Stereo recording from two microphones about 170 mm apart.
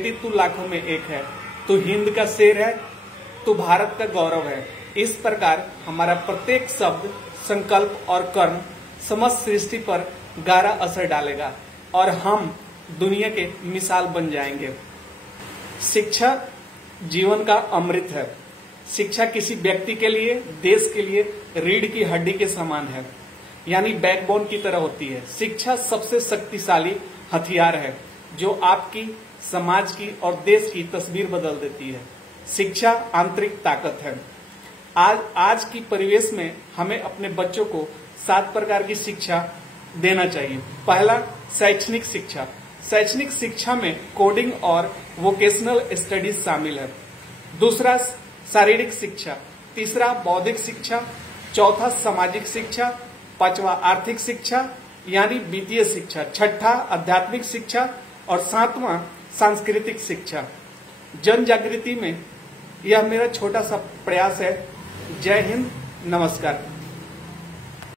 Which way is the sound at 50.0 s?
5° right (ahead or behind).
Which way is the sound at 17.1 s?
10° right (ahead or behind).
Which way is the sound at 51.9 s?
10° right (ahead or behind).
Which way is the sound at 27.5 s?
5° right (ahead or behind).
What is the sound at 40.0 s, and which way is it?
Speech, 5° right (ahead or behind).